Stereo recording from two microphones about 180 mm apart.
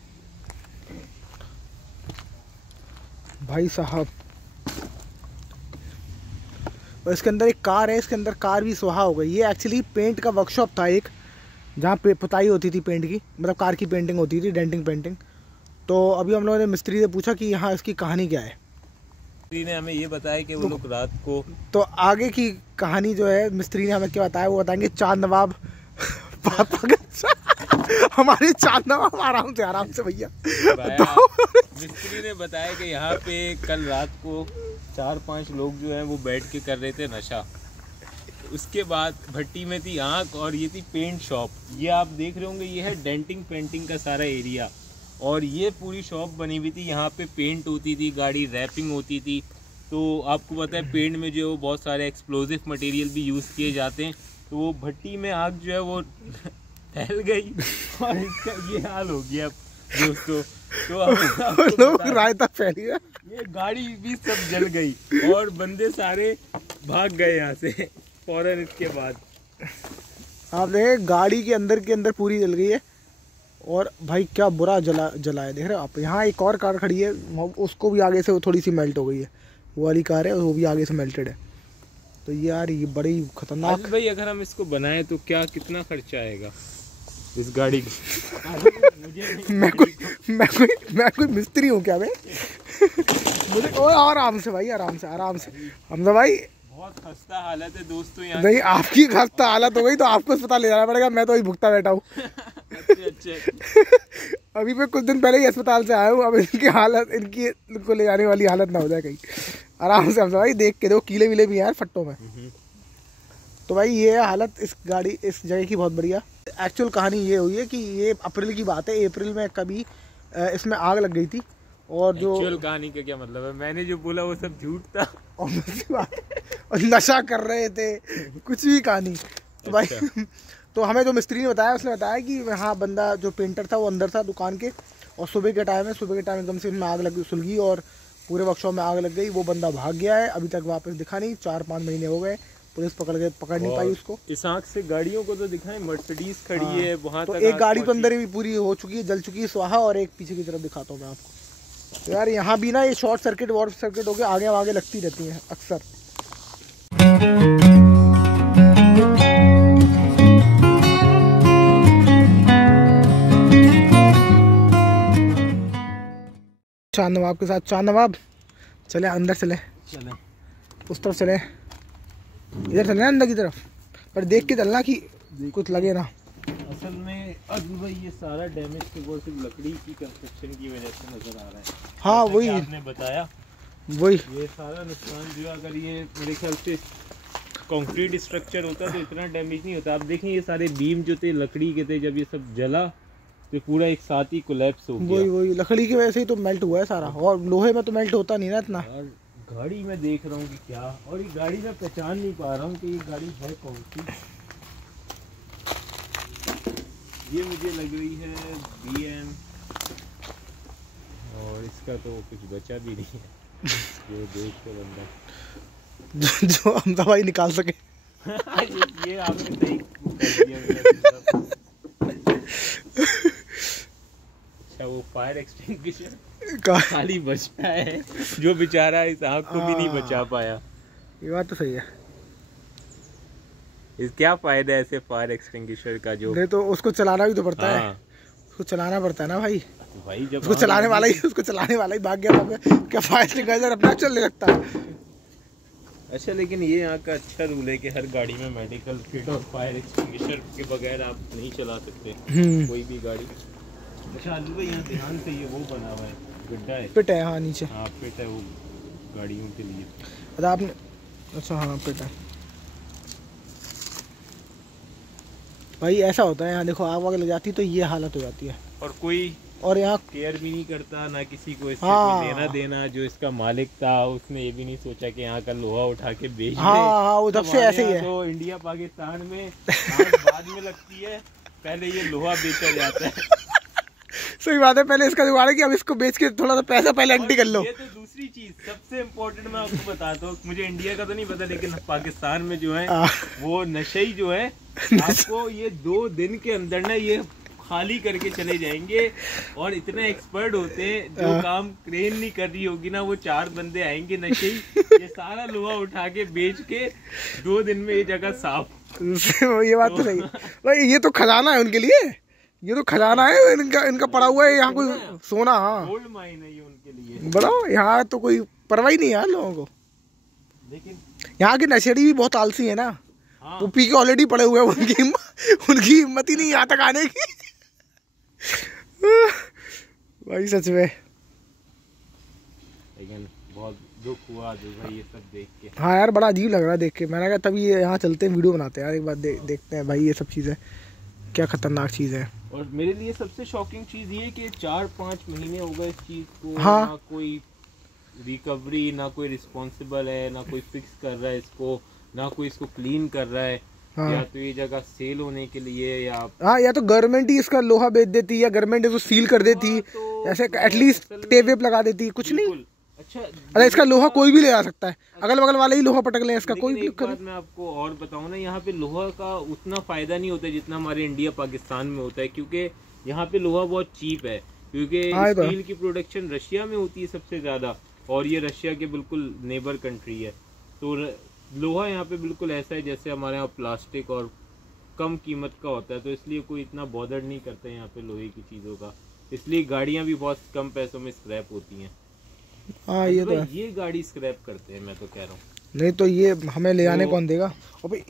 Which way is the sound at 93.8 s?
30° left (ahead or behind).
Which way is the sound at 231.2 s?
10° left (ahead or behind).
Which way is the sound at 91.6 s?
15° right (ahead or behind).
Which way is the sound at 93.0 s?
40° left (ahead or behind).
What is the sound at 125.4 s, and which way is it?
Speech, 5° left (ahead or behind).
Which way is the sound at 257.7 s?
45° left (ahead or behind).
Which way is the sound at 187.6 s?
30° right (ahead or behind).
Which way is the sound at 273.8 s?
45° right (ahead or behind).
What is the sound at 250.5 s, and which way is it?
Speech, 60° left (ahead or behind).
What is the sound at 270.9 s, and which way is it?
Speech, 35° right (ahead or behind).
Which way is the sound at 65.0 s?
10° left (ahead or behind).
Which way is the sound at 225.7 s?
50° right (ahead or behind).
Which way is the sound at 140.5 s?
Centre (ahead or behind).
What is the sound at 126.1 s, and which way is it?
Speech, 25° left (ahead or behind).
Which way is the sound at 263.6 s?
15° left (ahead or behind).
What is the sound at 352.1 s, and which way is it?
Speech, 25° left (ahead or behind).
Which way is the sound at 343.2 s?
5° right (ahead or behind).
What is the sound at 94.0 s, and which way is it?
Speech, 10° left (ahead or behind).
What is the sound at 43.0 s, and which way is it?
Speech, 35° right (ahead or behind).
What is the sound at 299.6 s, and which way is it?
Speech, 5° right (ahead or behind).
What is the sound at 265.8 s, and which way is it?
Speech, 5° right (ahead or behind).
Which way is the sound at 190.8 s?
90° right.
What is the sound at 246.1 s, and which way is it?
Speech, 60° right (ahead or behind).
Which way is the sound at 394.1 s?
15° right (ahead or behind).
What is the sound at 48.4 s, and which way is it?
Speech, 5° left (ahead or behind).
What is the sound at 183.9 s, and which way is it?
Speech, 5° left (ahead or behind).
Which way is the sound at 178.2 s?
15° left (ahead or behind).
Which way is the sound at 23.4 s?
Centre (ahead or behind).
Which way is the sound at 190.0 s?
65° right (ahead or behind).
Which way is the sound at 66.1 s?
50° left (ahead or behind).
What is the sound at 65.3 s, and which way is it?
Speech, 30° left (ahead or behind).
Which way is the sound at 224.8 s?
75° right (ahead or behind).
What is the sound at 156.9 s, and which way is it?
Music, centre (ahead or behind).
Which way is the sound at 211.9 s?
80° right.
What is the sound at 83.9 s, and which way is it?
Speech, 30° left (ahead or behind).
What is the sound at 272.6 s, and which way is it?
Speech, 90° right.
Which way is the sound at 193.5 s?
45° right (ahead or behind).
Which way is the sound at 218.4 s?
5° right (ahead or behind).